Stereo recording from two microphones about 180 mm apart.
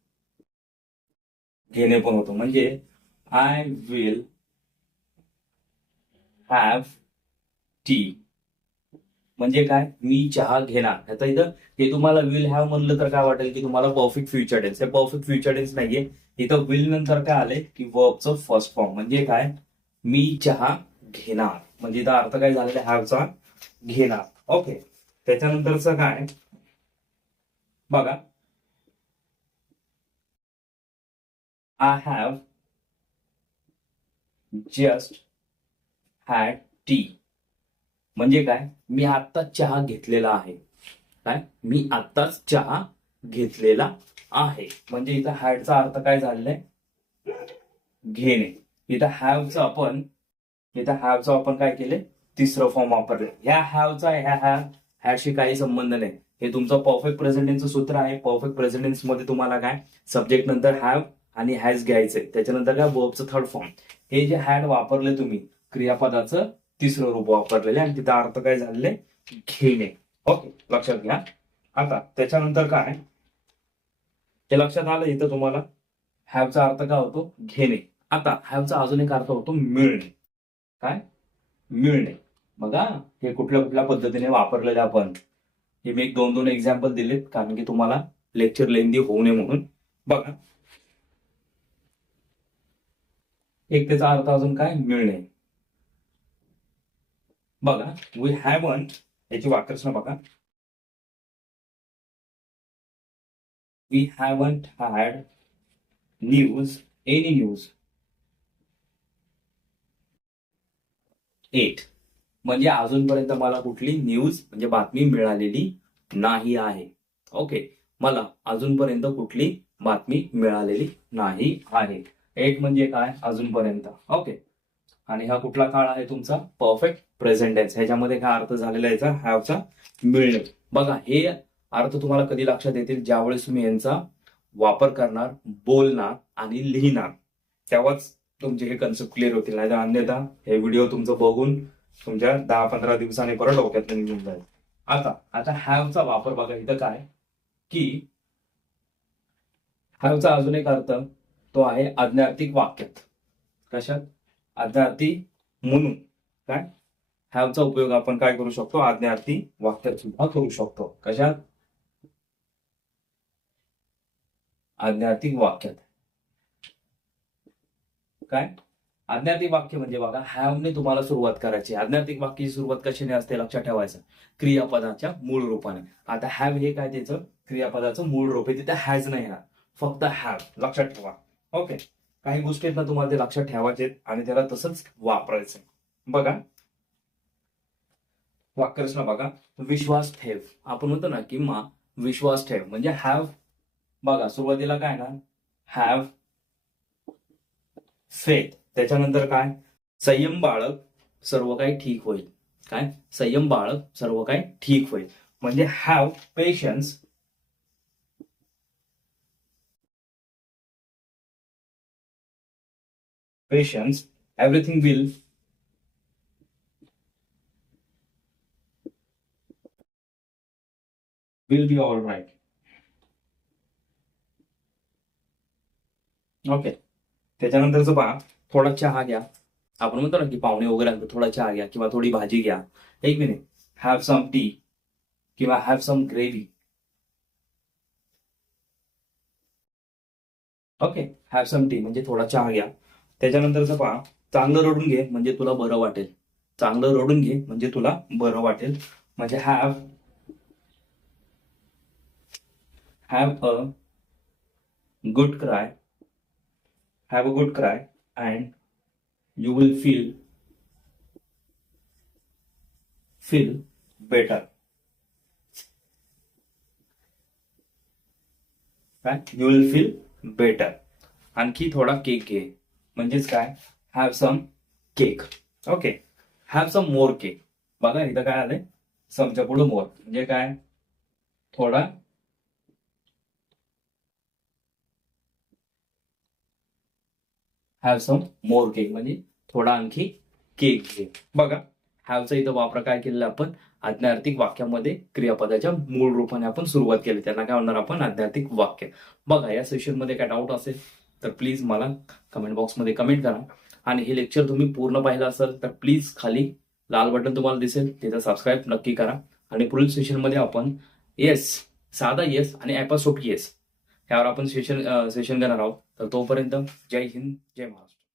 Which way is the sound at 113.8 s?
10° right (ahead or behind).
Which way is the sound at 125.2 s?
20° right (ahead or behind).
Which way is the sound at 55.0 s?
15° right (ahead or behind).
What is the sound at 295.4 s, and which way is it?
Speech, 10° right (ahead or behind).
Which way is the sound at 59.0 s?
15° right (ahead or behind).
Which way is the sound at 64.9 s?
15° right (ahead or behind).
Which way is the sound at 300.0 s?
Centre (ahead or behind).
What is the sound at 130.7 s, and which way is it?
Speech, 5° right (ahead or behind).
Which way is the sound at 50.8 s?
10° right (ahead or behind).